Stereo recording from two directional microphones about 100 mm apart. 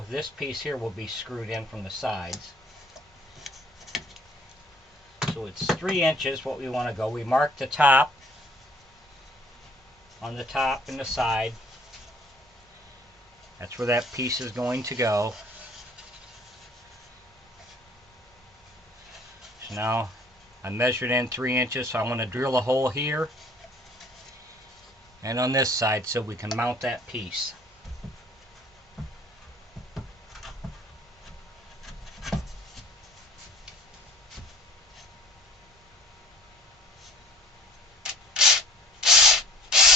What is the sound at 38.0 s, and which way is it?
Rub, 5° right (ahead or behind).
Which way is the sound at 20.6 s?
25° right (ahead or behind).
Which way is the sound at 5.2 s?
5° right (ahead or behind).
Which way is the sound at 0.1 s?
Centre (ahead or behind).